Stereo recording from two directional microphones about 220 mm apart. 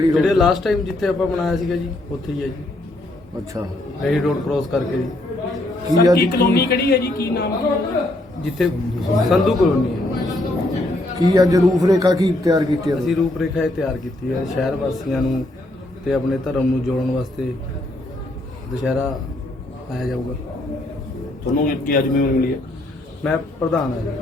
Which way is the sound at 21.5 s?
40° left (ahead or behind).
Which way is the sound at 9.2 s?
Centre (ahead or behind).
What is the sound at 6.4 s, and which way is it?
A woman's voice, 45° left (ahead or behind).